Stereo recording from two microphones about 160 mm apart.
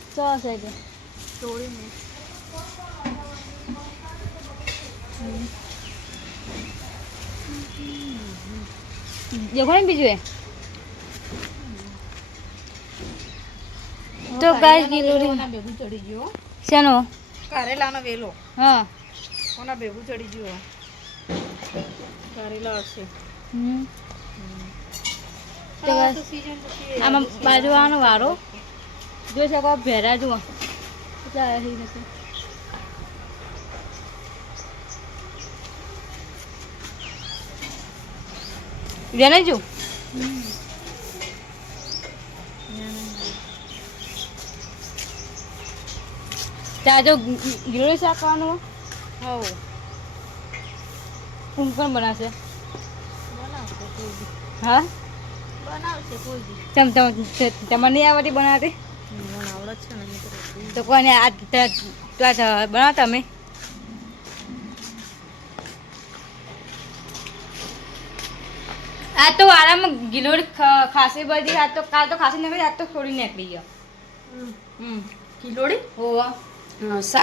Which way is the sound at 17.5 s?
15° right (ahead or behind).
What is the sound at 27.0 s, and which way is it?
A woman's voice, 40° left (ahead or behind).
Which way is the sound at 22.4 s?
35° left (ahead or behind).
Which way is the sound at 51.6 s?
25° left (ahead or behind).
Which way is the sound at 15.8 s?
40° left (ahead or behind).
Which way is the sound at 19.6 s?
5° left (ahead or behind).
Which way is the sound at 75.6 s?
20° right (ahead or behind).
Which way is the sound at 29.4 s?
35° left (ahead or behind).